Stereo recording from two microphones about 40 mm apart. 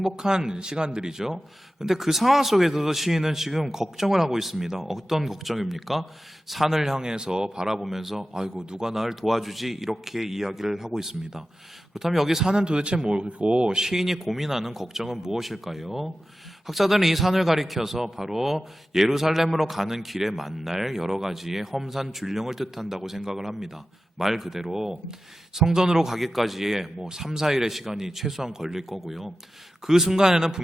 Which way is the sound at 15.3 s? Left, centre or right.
Centre.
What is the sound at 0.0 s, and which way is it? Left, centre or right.
A man's voice, centre.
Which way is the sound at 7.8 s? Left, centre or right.
Centre.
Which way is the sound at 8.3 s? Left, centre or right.
Centre.